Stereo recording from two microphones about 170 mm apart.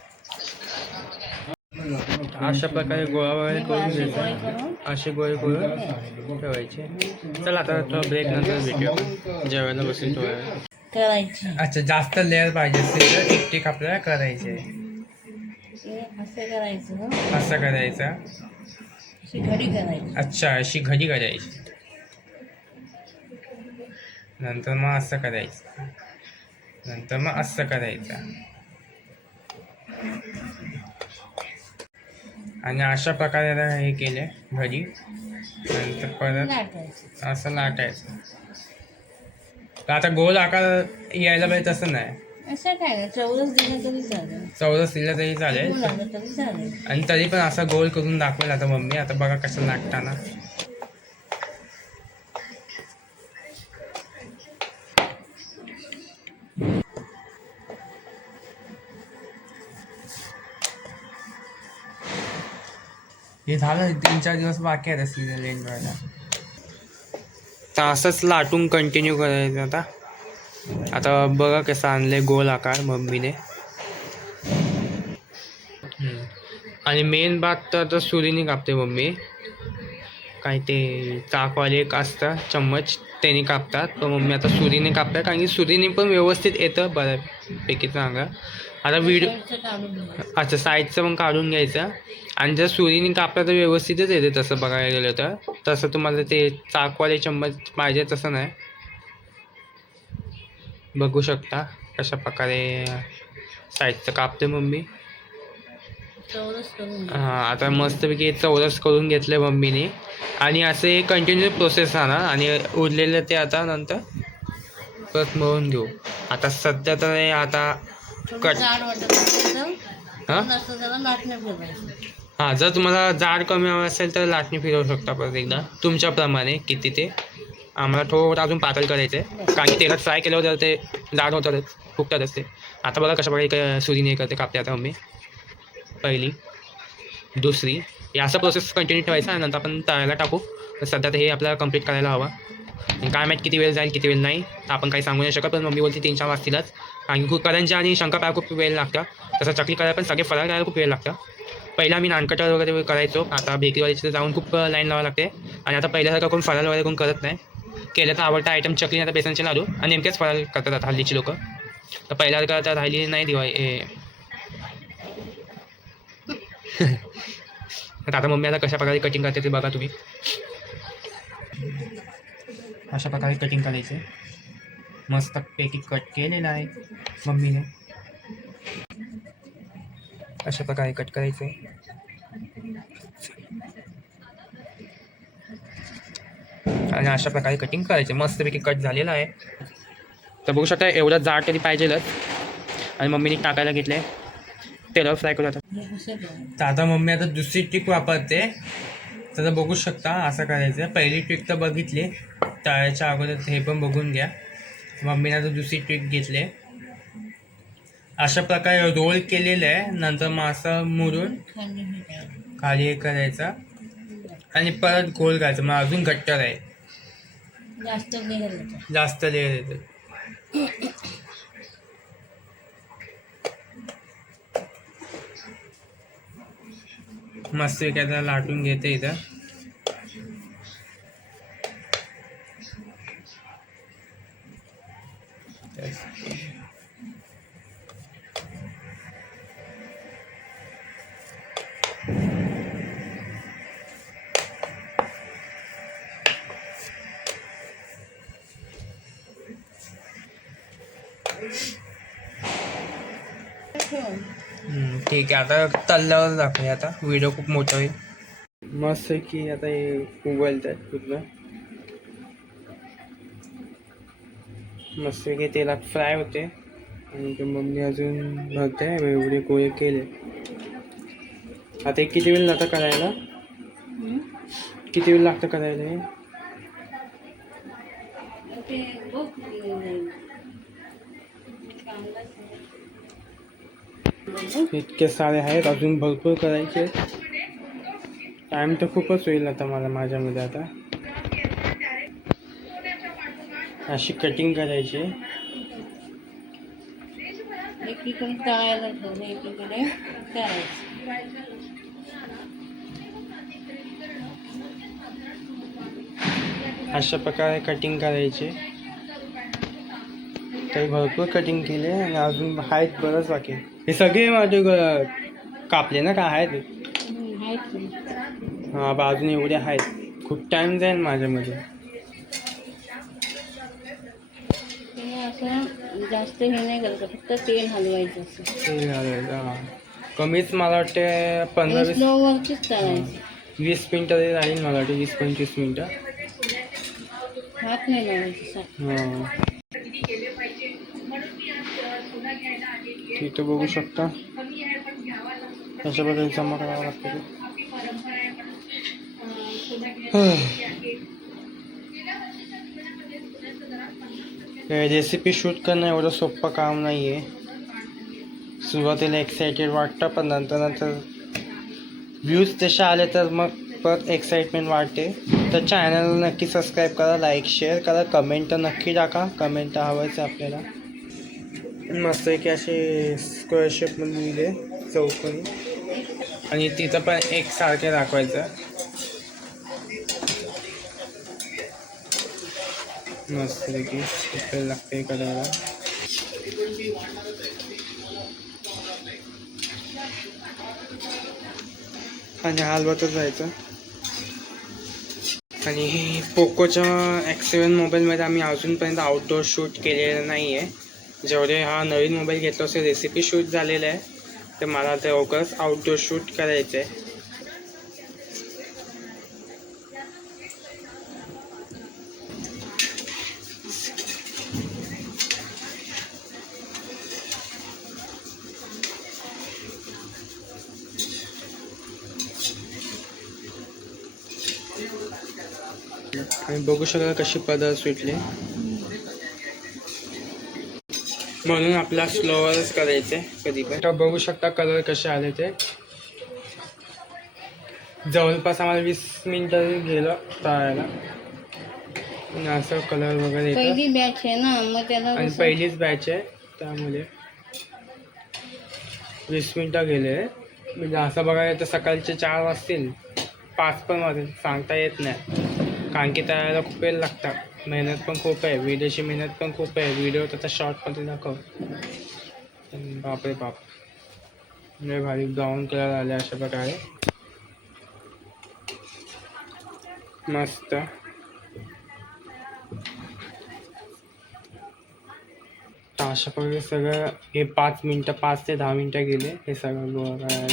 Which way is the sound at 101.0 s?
10° right (ahead or behind).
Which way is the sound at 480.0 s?
5° left (ahead or behind).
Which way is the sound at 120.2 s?
5° right (ahead or behind).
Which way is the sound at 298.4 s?
25° left (ahead or behind).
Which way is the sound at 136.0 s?
5° right (ahead or behind).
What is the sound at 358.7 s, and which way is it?
A man's voice, 10° right (ahead or behind).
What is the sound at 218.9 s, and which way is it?
Speech, centre (ahead or behind).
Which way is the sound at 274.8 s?
15° right (ahead or behind).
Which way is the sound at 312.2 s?
25° right (ahead or behind).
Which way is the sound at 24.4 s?
Centre (ahead or behind).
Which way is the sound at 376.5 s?
Centre (ahead or behind).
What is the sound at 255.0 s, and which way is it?
Speech, 15° right (ahead or behind).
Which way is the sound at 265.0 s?
15° right (ahead or behind).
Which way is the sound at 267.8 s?
20° right (ahead or behind).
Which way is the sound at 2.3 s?
10° right (ahead or behind).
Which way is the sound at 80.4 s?
5° right (ahead or behind).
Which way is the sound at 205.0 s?
5° left (ahead or behind).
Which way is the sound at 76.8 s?
5° right (ahead or behind).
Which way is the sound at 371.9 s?
10° right (ahead or behind).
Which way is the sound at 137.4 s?
10° right (ahead or behind).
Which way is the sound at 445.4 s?
5° right (ahead or behind).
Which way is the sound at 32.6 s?
Centre (ahead or behind).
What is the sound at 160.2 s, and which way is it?
A man's voice, centre (ahead or behind).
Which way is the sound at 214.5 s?
5° left (ahead or behind).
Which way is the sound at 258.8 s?
15° right (ahead or behind).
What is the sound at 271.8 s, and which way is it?
Speech, 15° right (ahead or behind).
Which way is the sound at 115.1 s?
5° right (ahead or behind).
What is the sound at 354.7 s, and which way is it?
A man's voice, 5° right (ahead or behind).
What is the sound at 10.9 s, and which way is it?
A man's voice, 15° right (ahead or behind).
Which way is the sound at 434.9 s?
Centre (ahead or behind).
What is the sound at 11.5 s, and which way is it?
Speech, 5° left (ahead or behind).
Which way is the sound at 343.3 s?
5° right (ahead or behind).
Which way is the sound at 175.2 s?
20° left (ahead or behind).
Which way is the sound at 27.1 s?
Centre (ahead or behind).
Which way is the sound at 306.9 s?
10° right (ahead or behind).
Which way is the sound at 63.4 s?
15° left (ahead or behind).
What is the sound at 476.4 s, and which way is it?
Speech, 10° right (ahead or behind).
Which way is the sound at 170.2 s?
10° right (ahead or behind).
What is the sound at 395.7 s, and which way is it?
Speech, 5° right (ahead or behind).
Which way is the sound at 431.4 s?
Centre (ahead or behind).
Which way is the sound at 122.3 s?
5° right (ahead or behind).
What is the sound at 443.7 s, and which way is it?
A woman's voice, 50° left (ahead or behind).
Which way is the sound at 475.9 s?
10° right (ahead or behind).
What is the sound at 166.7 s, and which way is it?
A man's voice, 5° right (ahead or behind).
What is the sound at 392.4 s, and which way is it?
Speech, 15° right (ahead or behind).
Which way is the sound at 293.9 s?
10° right (ahead or behind).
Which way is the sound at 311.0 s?
5° right (ahead or behind).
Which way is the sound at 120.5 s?
20° right (ahead or behind).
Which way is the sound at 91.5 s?
5° right (ahead or behind).